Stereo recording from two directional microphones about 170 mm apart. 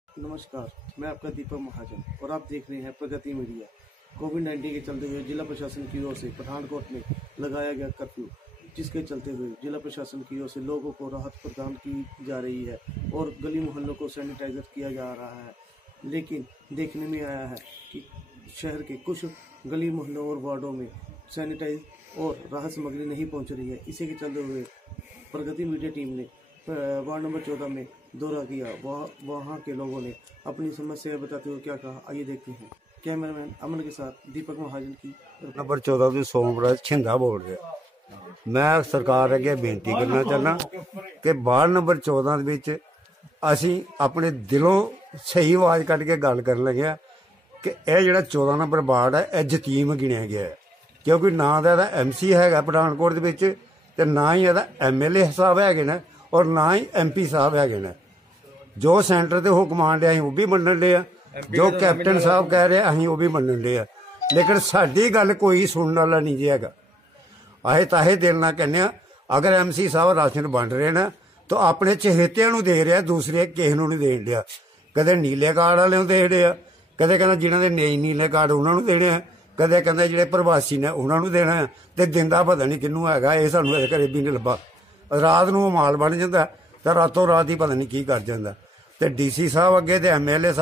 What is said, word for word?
नमस्कार, मैं आपका दीपक महाजन और आप देख रहे हैं प्रगति मीडिया। कोविड नाइन्टीन के चलते हुए जिला प्रशासन की ओर से पठानकोट में लगाया गया कर्फ्यू, जिसके चलते हुए जिला प्रशासन की ओर से लोगों को राहत प्रदान की जा रही है और गली मोहल्लों को सैनिटाइजर किया जा रहा है। लेकिन देखने में आया है कि शहर के कुछ गली मोहल्लों और वार्डों में सैनिटाइज और राहत सामग्री नहीं पहुंच रही है। इसी के चलते हुए प्रगति मीडिया टीम ने वार्ड नंबर चौदह में दौरा किया। वह वहाँ के लोगों ने अपनी समस्या बताते हुए क्या कहा, आइए देखते हैं। कैमरामैन अमन के साथ दीपक महाजन की। नंबर चौदह से सोमराज छिंदा बोल रहा। मैं सरकार अगे बेनती करना चाहना कि वार्ड नंबर चौदह विच असी अपने दिलों सही आवाज कट के गल कर लगे कि यह जिहड़ा चौदह नंबर वार्ड है यह यतीम गिणिया गया है, क्योंकि ना तो एम सी है पठानकोट के, ना ही यदा एम एल ए साहब है और ना ही एम पी साहब है। जो सेंटर से हुक्म आण डे वो भी मनण डे आ, जो कैप्टन साहब कह रहे अं वो भी मनण डे आ, लेकिन साडी गल कोई सुनने वाला नहीं जी है। अं ताहे दिल ना कहने अगर एम सी साहब राशन वंड रहे हैं तो अपने चहेतियां नूं दे रहा, दूसरे किसी नूं नहीं देण दिया। कदे नीले कार्ड वाले दे रहे आ, कदे कहना जिन्हां दे नहीं नीले कार्ड उन्होंने देने आ, कदे कहंदे जिहड़े प्रवासी ने उन्होंने देना है, ते दिंदा पता नहीं किनू हैगा। ये सानूं इस घरे भी नहीं लब्भा। रात नूं माल बन जांदा ते रातों रात ही पता नहीं की कर जांदा। ते डी सी साहब अगे ते एम एल ए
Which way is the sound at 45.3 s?
25° right (ahead or behind).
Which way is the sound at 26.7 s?
15° right (ahead or behind).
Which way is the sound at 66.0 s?
30° right (ahead or behind).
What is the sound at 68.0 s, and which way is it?
A man's voice, 30° right (ahead or behind).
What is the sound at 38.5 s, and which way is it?
A man's voice, 20° right (ahead or behind).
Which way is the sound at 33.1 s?
25° right (ahead or behind).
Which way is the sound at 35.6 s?
20° right (ahead or behind).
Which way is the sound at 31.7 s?
15° right (ahead or behind).